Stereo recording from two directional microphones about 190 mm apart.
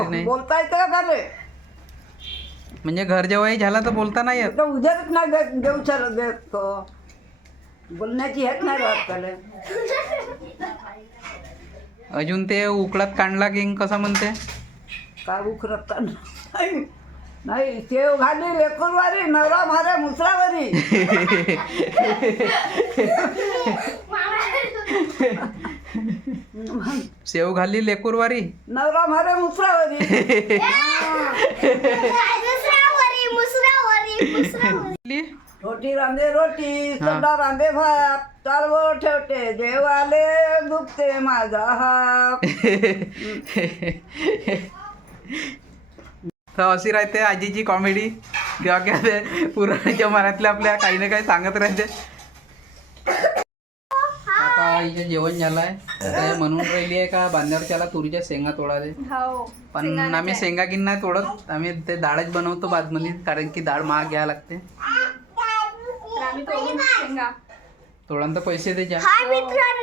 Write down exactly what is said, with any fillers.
बोलता येतं का रे? म्हणजे घर जेव्हाही झाला तर बोलता नाही येत. उद्याच नाही देऊ चालत देतो, बोलण्याची हेच नाही राहत त्याला. अजून ते उकळत काढला की कसं म्हणते? काय उकळत काढला नाही, तेव घाली लेकरवारी नवरा मारे मुसरावारी. सेव घाली लेकुरवारी नवरा मारे मुसरावारी. रोटी रांधे रोटी, सदा रांधे भात, चालवं ठेवते देवाले दुखते माझा हात. तर अशी राहते आजीची कॉमेडी. किंवा काय पुराण्या जमान्यातल्या आपल्या काही ना काही सांगत राहते. आता आईचं जेवण झालं आहे म्हणून राहिली आहे का बांध्यावर त्याला तुरीच्या शेंगा तोडाले. पण आम्ही शेंगा की नाही तोडत, आम्ही ते डाळच बनवतो बादमध्ये, कारण की डाळ महाग घ्यायला लागते. तोडांत पैसे द्यायचे.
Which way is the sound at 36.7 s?
25° left (ahead or behind).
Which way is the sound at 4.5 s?
30° left (ahead or behind).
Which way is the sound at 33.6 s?
45° left (ahead or behind).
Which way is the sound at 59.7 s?
15° right (ahead or behind).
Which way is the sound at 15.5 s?
20° left (ahead or behind).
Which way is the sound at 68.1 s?
30° right (ahead or behind).